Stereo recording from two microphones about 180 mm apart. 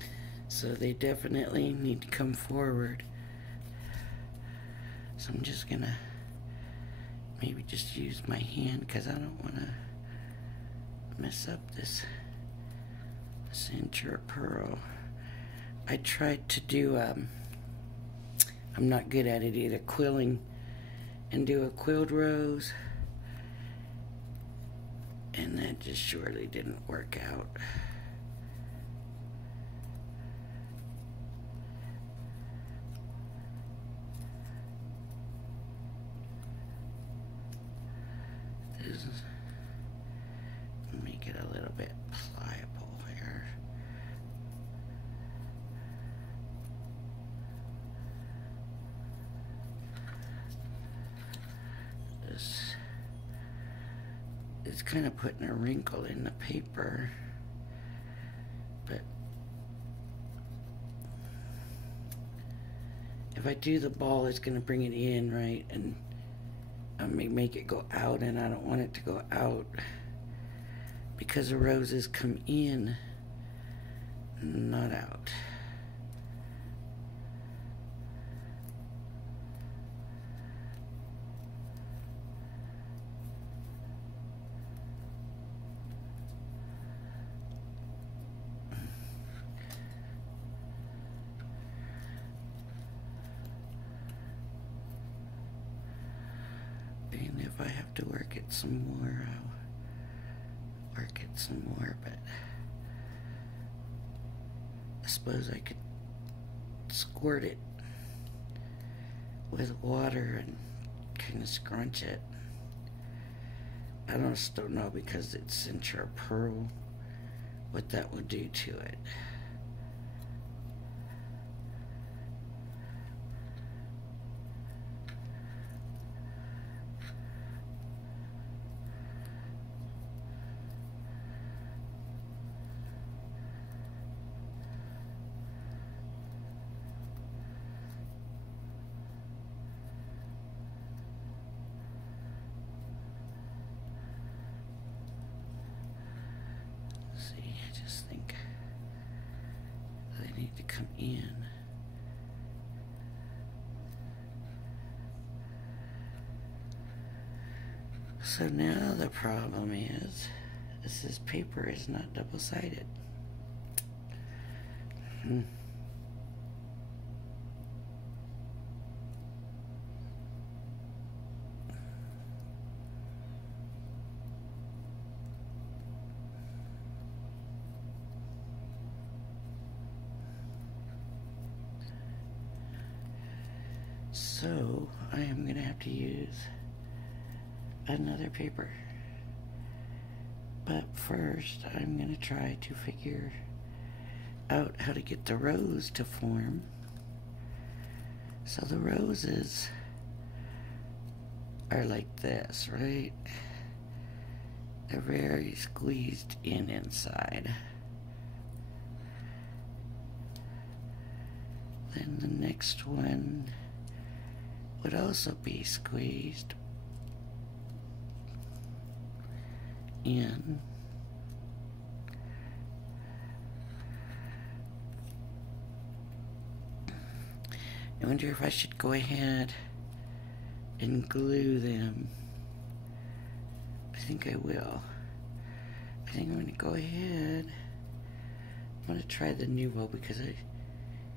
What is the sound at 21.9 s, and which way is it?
Speech, 65° left (ahead or behind).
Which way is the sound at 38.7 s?
65° left (ahead or behind).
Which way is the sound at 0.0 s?
65° left (ahead or behind).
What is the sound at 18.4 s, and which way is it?
Speech, 65° left (ahead or behind).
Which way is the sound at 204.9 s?
60° left (ahead or behind).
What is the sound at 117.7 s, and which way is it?
Speech, 60° left (ahead or behind).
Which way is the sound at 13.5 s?
65° left (ahead or behind).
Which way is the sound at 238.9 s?
50° left (ahead or behind).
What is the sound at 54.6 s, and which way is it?
Speech, 65° left (ahead or behind).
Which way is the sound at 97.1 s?
65° left (ahead or behind).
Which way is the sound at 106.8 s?
65° left (ahead or behind).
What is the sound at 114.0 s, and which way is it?
Speech, 60° left (ahead or behind).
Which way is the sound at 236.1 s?
55° left (ahead or behind).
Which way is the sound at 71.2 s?
65° left (ahead or behind).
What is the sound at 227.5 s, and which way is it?
Speech, 65° left (ahead or behind).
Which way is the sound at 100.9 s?
65° left (ahead or behind).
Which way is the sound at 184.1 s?
60° left (ahead or behind).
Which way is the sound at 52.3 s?
65° left (ahead or behind).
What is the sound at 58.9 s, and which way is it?
Speech, 65° left (ahead or behind).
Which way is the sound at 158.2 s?
65° left (ahead or behind).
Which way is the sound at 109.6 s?
60° left (ahead or behind).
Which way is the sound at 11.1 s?
65° left (ahead or behind).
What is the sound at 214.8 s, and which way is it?
Speech, 60° left (ahead or behind).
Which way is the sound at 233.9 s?
60° left (ahead or behind).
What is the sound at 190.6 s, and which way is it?
Speech, 50° left (ahead or behind).